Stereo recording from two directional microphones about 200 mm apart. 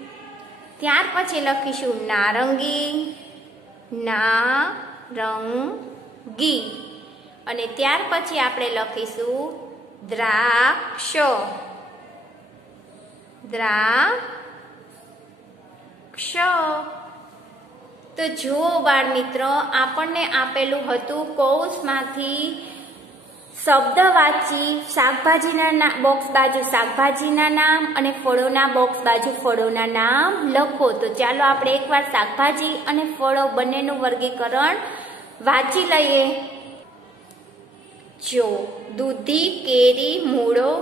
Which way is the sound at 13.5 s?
5° left (ahead or behind).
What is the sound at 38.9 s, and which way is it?
A woman's voice, 5° right (ahead or behind).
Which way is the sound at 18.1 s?
Centre (ahead or behind).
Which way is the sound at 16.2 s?
5° left (ahead or behind).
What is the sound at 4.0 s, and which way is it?
A woman's voice, 5° left (ahead or behind).